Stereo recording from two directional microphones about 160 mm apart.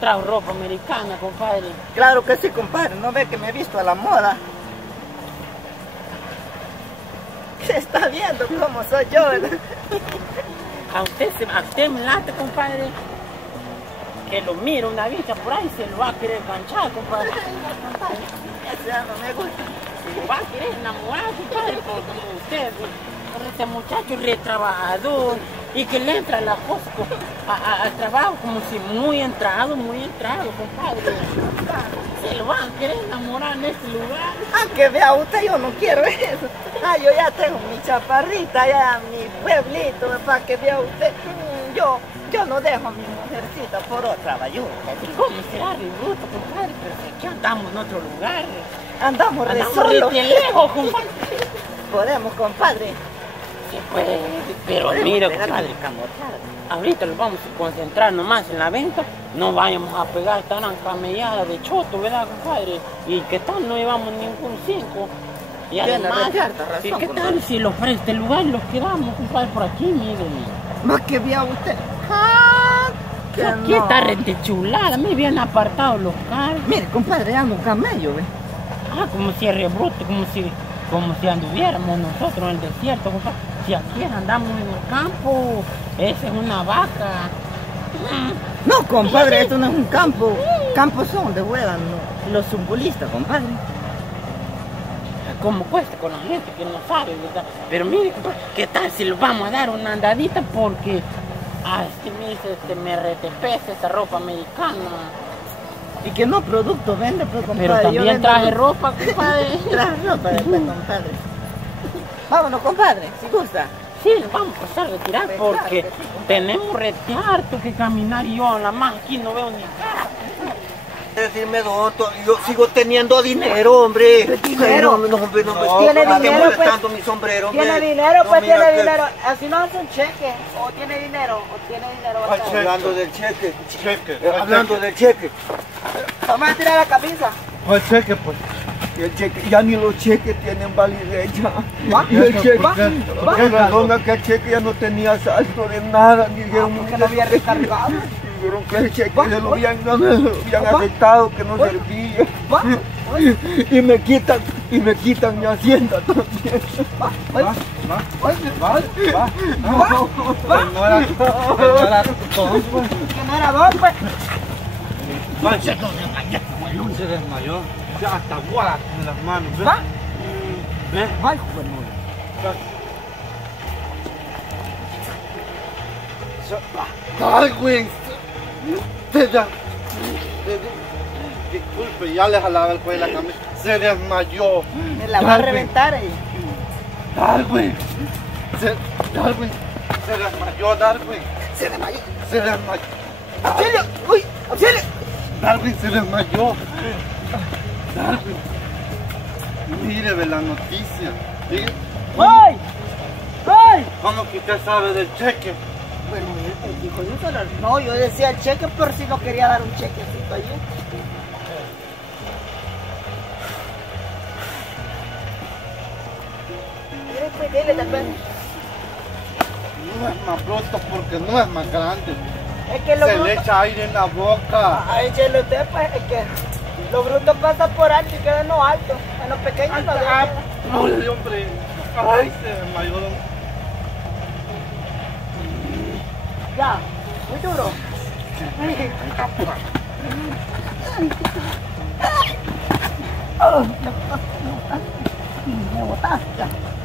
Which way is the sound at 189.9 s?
5° left (ahead or behind).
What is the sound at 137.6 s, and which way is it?
Speech, 15° left (ahead or behind).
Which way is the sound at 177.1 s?
Centre (ahead or behind).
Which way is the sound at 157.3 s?
5° right (ahead or behind).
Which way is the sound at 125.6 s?
15° left (ahead or behind).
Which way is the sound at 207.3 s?
10° right (ahead or behind).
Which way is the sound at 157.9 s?
5° left (ahead or behind).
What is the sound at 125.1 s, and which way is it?
Speech, centre (ahead or behind).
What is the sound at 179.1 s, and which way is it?
Speech, centre (ahead or behind).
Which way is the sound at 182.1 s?
Centre (ahead or behind).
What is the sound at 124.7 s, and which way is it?
Speech, 10° right (ahead or behind).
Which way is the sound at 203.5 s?
10° right (ahead or behind).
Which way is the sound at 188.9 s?
5° left (ahead or behind).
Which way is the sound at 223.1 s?
5° left (ahead or behind).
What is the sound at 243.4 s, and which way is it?
Speech, 10° left (ahead or behind).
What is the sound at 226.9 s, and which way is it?
Speech, 5° right (ahead or behind).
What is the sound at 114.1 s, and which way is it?
Speech, centre (ahead or behind).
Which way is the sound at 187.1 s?
Centre (ahead or behind).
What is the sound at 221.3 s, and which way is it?
Speech, centre (ahead or behind).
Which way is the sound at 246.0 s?
Centre (ahead or behind).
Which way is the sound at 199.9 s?
10° right (ahead or behind).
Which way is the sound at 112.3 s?
20° right (ahead or behind).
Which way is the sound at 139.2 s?
5° right (ahead or behind).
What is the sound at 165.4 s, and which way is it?
Speech, centre (ahead or behind).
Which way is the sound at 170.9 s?
10° right (ahead or behind).